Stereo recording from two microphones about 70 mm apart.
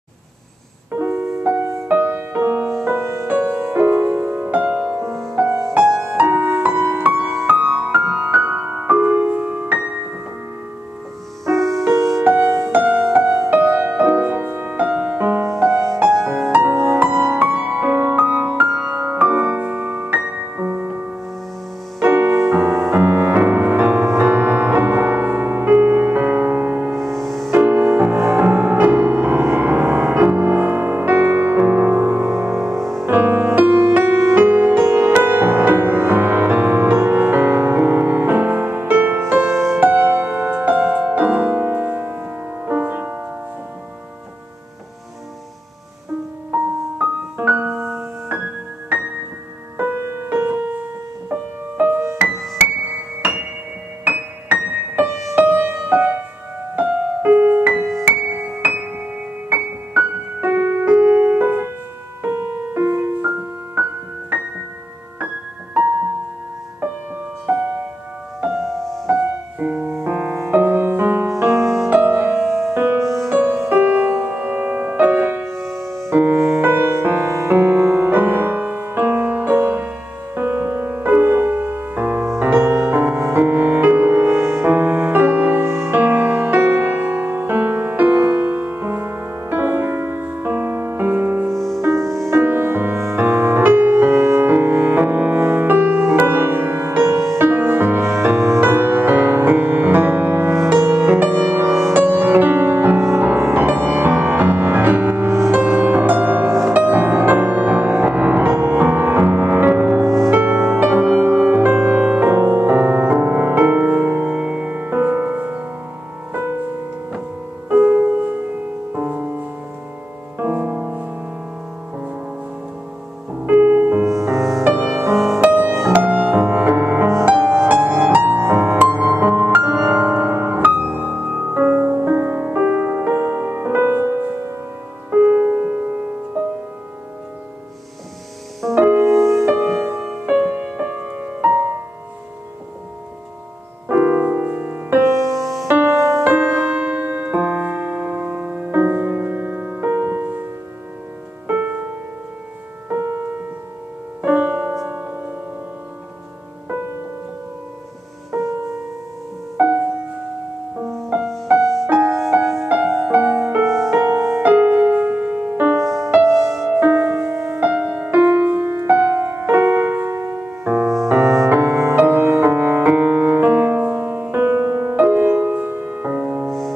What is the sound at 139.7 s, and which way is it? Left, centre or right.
Music, right.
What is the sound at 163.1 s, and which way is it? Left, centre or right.
Music, right.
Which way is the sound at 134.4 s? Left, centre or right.
Right.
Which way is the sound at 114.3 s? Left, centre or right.
Centre.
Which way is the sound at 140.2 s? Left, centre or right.
Right.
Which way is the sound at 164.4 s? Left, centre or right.
Right.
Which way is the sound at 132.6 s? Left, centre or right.
Right.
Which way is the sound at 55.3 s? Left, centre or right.
Right.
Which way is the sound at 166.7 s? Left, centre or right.
Right.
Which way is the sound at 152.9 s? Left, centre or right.
Right.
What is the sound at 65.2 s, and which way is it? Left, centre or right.
Music, right.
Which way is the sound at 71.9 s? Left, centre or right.
Right.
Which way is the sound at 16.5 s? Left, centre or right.
Right.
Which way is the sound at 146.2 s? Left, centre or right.
Right.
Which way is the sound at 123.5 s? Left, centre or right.
Right.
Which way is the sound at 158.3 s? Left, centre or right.
Right.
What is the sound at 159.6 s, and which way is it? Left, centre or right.
Music, right.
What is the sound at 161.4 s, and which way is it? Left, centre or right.
Music, right.